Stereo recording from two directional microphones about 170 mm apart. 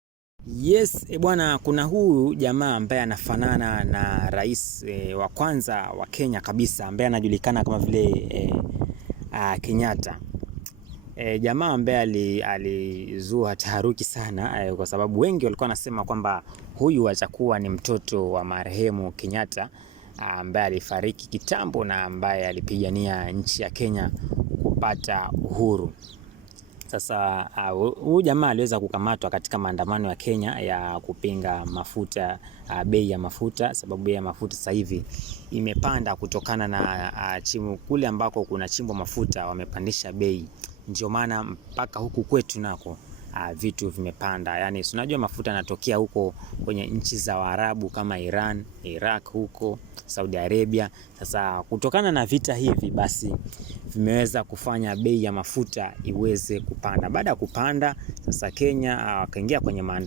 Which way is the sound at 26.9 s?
45° right (ahead or behind).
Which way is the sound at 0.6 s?
55° right (ahead or behind).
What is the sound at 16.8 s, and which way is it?
Speech, 55° right (ahead or behind).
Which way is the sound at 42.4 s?
45° right (ahead or behind).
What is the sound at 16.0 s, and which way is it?
Speech, 30° right (ahead or behind).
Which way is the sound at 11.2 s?
45° right (ahead or behind).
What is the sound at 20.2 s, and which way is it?
Speech, 40° right (ahead or behind).